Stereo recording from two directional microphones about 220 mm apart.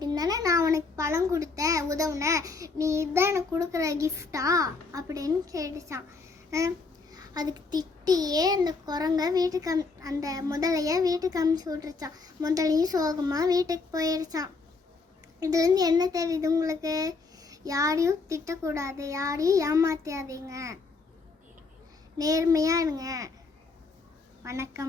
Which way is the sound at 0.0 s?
15° right (ahead or behind).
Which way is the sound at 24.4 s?
15° right (ahead or behind).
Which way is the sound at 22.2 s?
15° right (ahead or behind).